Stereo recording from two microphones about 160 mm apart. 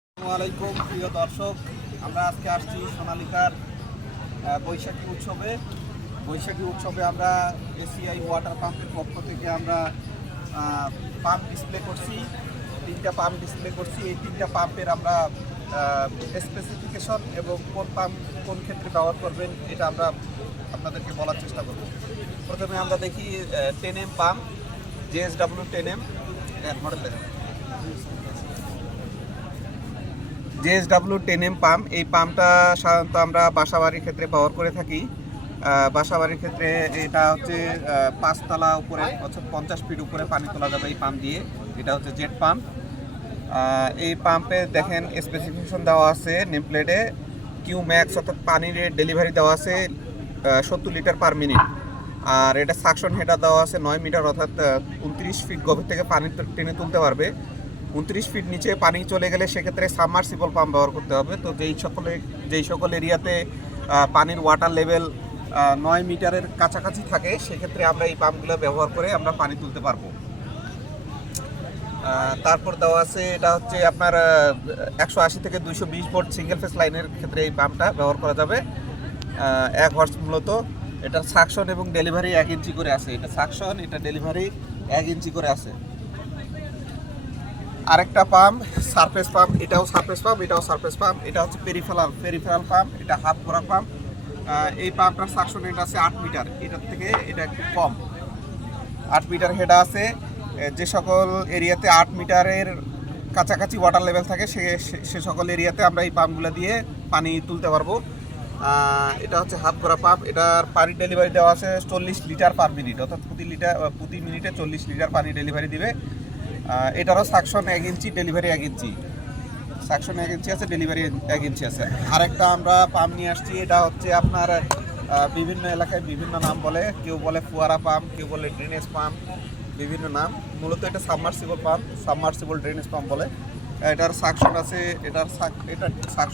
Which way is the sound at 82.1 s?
10° right (ahead or behind).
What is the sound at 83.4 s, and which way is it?
Speech, 10° right (ahead or behind).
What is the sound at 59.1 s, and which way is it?
Speech, 20° right (ahead or behind).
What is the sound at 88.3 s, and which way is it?
Speech, 25° right (ahead or behind).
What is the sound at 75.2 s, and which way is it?
Speech, 15° right (ahead or behind).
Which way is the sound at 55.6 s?
20° right (ahead or behind).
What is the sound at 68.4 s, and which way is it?
Speech, 45° right (ahead or behind).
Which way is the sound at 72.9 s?
45° right (ahead or behind).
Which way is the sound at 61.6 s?
10° right (ahead or behind).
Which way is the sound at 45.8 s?
15° right (ahead or behind).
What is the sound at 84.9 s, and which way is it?
Speech, 25° right (ahead or behind).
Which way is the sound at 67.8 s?
40° right (ahead or behind).